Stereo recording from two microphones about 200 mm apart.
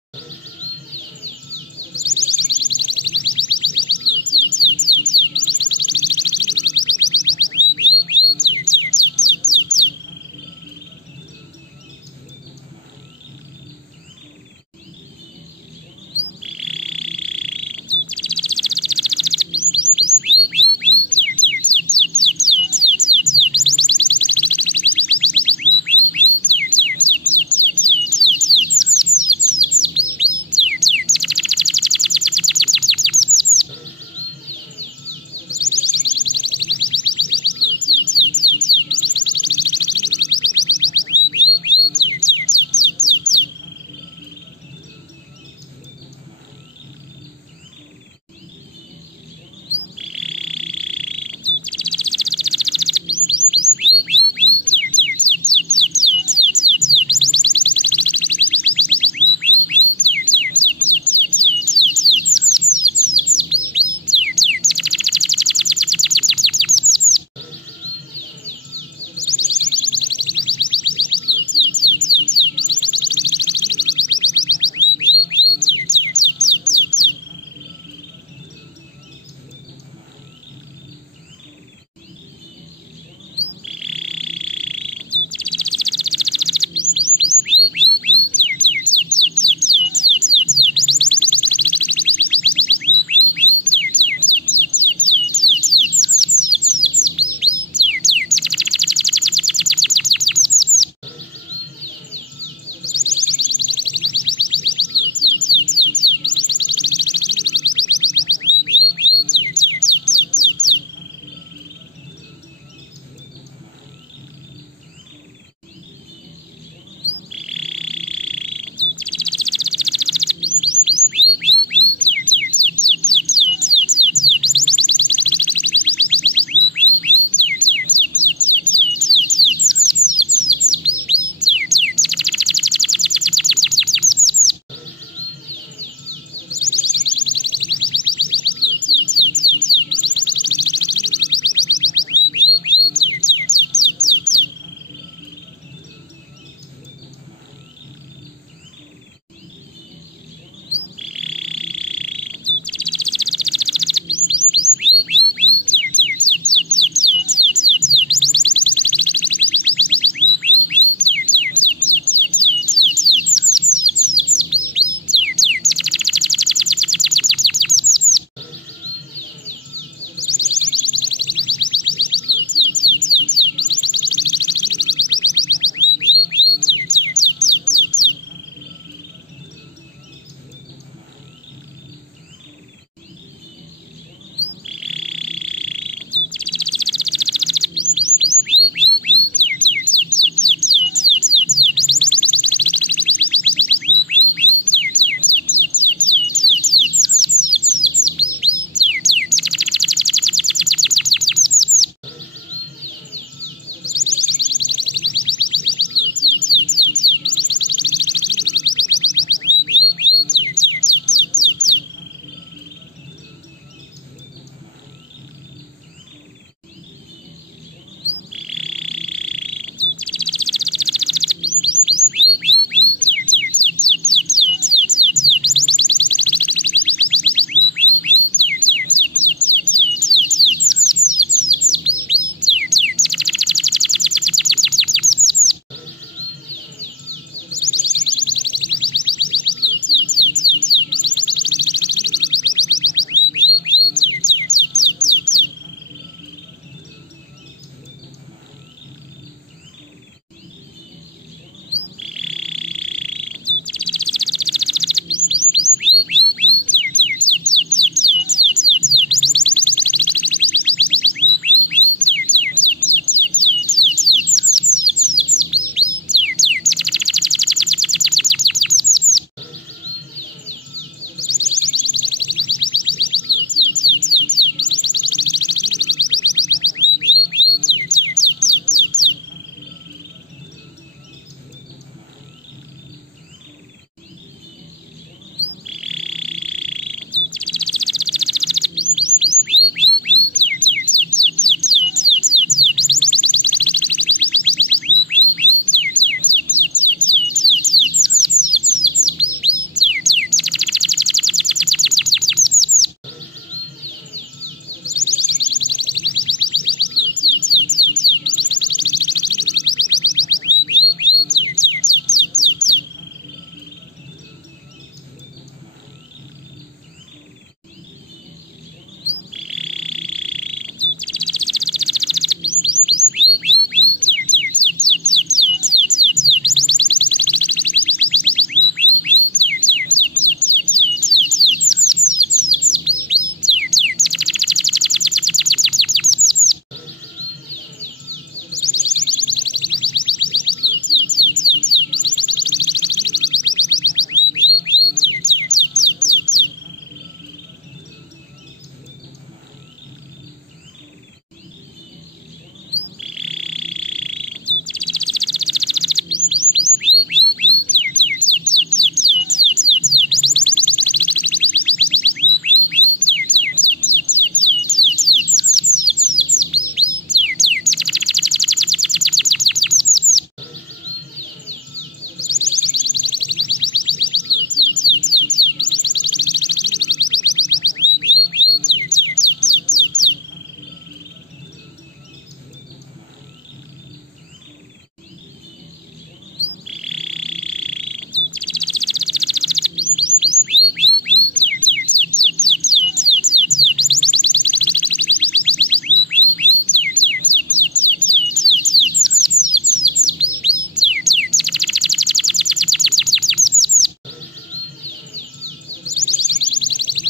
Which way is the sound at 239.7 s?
20° left (ahead or behind).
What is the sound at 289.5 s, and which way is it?
Bird, 5° left (ahead or behind).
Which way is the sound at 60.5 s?
10° left (ahead or behind).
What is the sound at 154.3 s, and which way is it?
Music, 5° right (ahead or behind).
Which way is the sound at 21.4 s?
5° left (ahead or behind).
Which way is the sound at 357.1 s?
5° left (ahead or behind).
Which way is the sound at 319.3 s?
Centre (ahead or behind).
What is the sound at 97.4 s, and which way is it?
Music, 5° right (ahead or behind).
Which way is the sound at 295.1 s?
10° left (ahead or behind).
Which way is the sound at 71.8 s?
20° left (ahead or behind).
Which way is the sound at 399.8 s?
5° right (ahead or behind).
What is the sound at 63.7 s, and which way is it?
Music, 5° right (ahead or behind).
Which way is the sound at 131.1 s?
Centre (ahead or behind).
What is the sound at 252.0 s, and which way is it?
Frog, centre (ahead or behind).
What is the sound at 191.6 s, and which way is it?
Music, centre (ahead or behind).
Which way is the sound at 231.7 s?
5° right (ahead or behind).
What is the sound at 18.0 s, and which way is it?
Chirp, 5° left (ahead or behind).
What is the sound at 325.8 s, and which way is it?
Music, 5° right (ahead or behind).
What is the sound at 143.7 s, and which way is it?
Bird, 20° left (ahead or behind).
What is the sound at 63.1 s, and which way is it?
Chirp, 5° right (ahead or behind).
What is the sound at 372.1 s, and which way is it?
Music, 15° left (ahead or behind).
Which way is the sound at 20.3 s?
Centre (ahead or behind).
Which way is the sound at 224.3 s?
5° right (ahead or behind).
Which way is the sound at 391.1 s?
5° left (ahead or behind).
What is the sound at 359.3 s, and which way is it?
Music, 5° right (ahead or behind).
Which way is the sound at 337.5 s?
10° left (ahead or behind).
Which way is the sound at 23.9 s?
5° left (ahead or behind).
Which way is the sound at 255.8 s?
Centre (ahead or behind).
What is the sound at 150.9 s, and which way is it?
Frog, centre (ahead or behind).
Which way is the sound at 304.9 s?
15° left (ahead or behind).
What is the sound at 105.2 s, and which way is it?
Music, 20° left (ahead or behind).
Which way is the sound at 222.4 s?
5° left (ahead or behind).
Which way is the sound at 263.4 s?
Centre (ahead or behind).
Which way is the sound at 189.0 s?
5° left (ahead or behind).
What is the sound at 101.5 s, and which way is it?
Chirp, 10° left (ahead or behind).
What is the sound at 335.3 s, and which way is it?
Chirp, centre (ahead or behind).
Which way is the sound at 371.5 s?
10° left (ahead or behind).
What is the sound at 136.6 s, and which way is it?
Music, 15° left (ahead or behind).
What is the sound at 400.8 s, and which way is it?
Music, centre (ahead or behind).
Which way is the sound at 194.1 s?
10° left (ahead or behind).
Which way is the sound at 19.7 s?
5° right (ahead or behind).